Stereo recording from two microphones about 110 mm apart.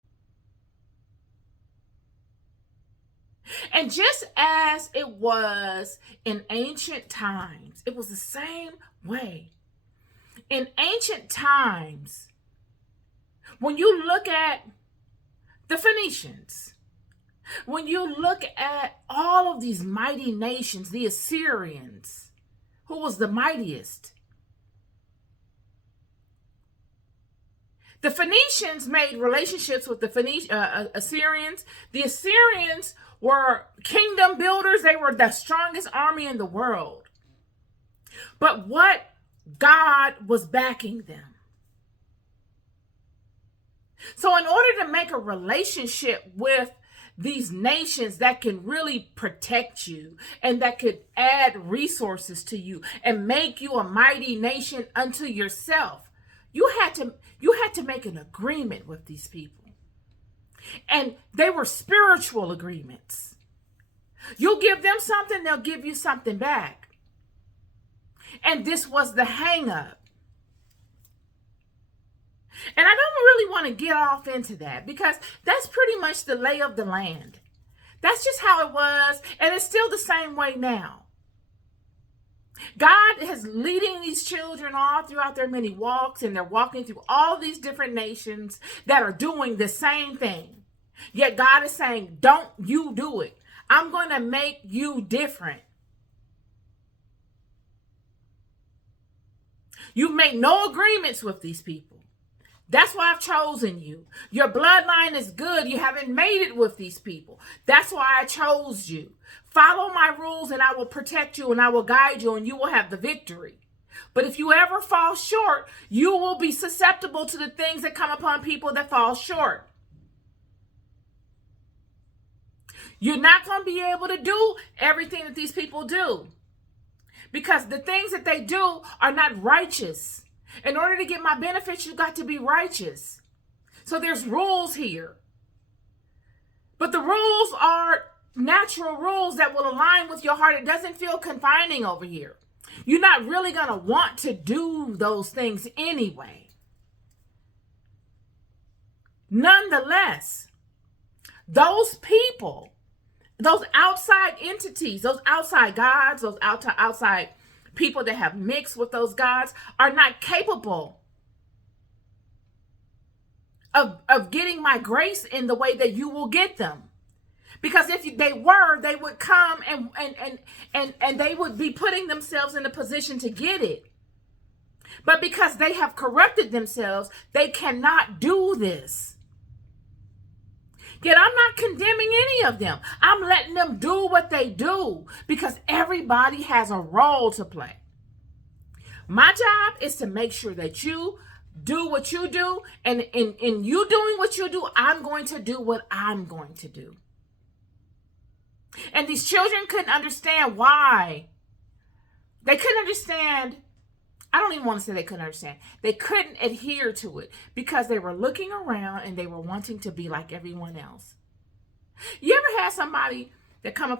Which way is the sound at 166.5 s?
20° right (ahead or behind).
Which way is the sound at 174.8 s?
25° right (ahead or behind).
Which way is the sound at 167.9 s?
20° right (ahead or behind).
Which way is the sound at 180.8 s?
20° right (ahead or behind).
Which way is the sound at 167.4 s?
15° right (ahead or behind).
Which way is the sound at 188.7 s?
20° right (ahead or behind).